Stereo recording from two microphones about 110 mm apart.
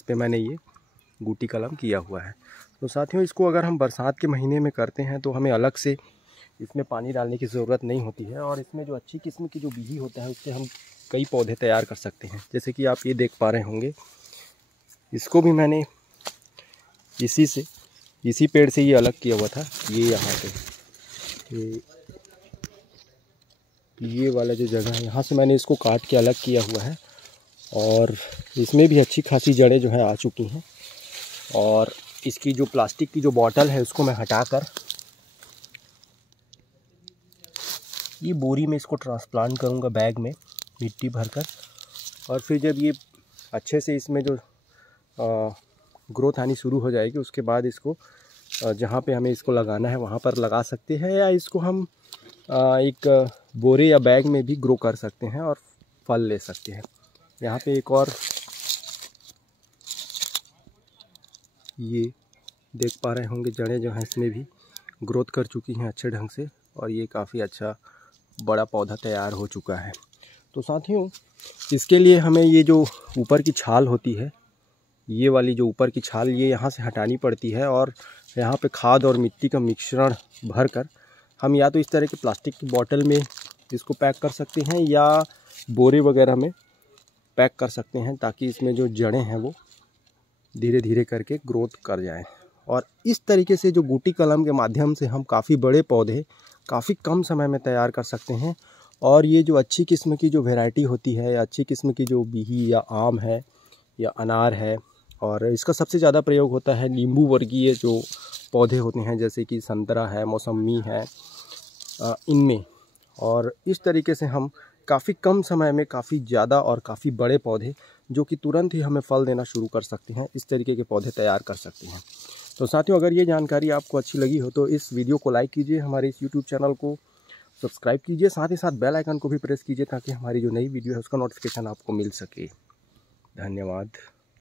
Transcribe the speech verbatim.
इस पर मैंने ये गुटी कलम किया हुआ है। तो साथियों, इसको अगर हम बरसात के महीने में करते हैं तो हमें अलग से इसमें पानी डालने की ज़रूरत नहीं होती है, और इसमें जो अच्छी किस्म की जो बीज होता है उससे हम कई पौधे तैयार कर सकते हैं। जैसे कि आप ये देख पा रहे होंगे, इसको भी मैंने इसी से इसी पेड़ से ये अलग किया हुआ था। ये यहाँ पे ये, ये वाला जो जगह है यहाँ से मैंने इसको काट के अलग किया हुआ है, और इसमें भी अच्छी खासी जड़ें जो है आ चुकी हैं। और इसकी जो प्लास्टिक की जो बॉटल है उसको मैं हटाकर ये बोरी में इसको ट्रांसप्लांट करूँगा, बैग में मिट्टी भरकर। और फिर जब ये अच्छे से इसमें जो आ, ग्रोथ आनी शुरू हो जाएगी उसके बाद इसको जहाँ पे हमें इसको लगाना है वहाँ पर लगा सकते हैं, या इसको हम आ, एक बोरे या बैग में भी ग्रो कर सकते हैं और फल ले सकते हैं। यहाँ पे एक और ये देख पा रहे होंगे जड़ें जो हैं इसमें भी ग्रोथ कर चुकी हैं अच्छे ढंग से, और ये काफ़ी अच्छा बड़ा पौधा तैयार हो चुका है। तो साथियों, इसके लिए हमें ये जो ऊपर की छाल होती है, ये वाली जो ऊपर की छाल, ये यहाँ से हटानी पड़ती है, और यहाँ पे खाद और मिट्टी का मिश्रण भरकर हम या तो इस तरह के प्लास्टिक की बोतल में इसको पैक कर सकते हैं या बोरे वगैरह में पैक कर सकते हैं, ताकि इसमें जो जड़ें हैं वो धीरे धीरे करके ग्रोथ कर जाएं। और इस तरीके से जो गुटी कलम के माध्यम से हम काफ़ी बड़े पौधे काफ़ी कम समय में तैयार कर सकते हैं। और ये जो अच्छी किस्म की जो वैरायटी होती है, या अच्छी किस्म की जो बिही या आम है या अनार है, और इसका सबसे ज़्यादा प्रयोग होता है नींबू वर्गीय जो पौधे होते हैं, जैसे कि संतरा है, मौसमी है, इनमें। और इस तरीके से हम काफ़ी कम समय में काफ़ी ज़्यादा और काफ़ी बड़े पौधे जो कि तुरंत ही हमें फल देना शुरू कर सकते हैं, इस तरीके के पौधे तैयार कर सकते हैं। तो साथियों, अगर ये जानकारी आपको अच्छी लगी हो तो इस वीडियो को लाइक कीजिए, हमारे इस यूट्यूब चैनल को सब्सक्राइब कीजिए, साथ ही साथ बेल आइकन को भी प्रेस कीजिए ताकि हमारी जो नई वीडियो है उसका नोटिफिकेशन आपको मिल सके। धन्यवाद।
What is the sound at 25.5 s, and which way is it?
Speech, 70° left (ahead or behind).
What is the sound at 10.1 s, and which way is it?
Speech, 80° left.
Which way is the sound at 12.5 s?
20° left (ahead or behind).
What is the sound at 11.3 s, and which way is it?
Speech, 45° left (ahead or behind).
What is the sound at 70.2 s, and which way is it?
Speech, 90° left.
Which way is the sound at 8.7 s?
40° left (ahead or behind).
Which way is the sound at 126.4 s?
40° left (ahead or behind).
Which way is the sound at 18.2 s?
45° left (ahead or behind).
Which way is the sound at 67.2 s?
20° left (ahead or behind).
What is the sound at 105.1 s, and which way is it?
Speech, 30° left (ahead or behind).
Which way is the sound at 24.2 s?
30° left (ahead or behind).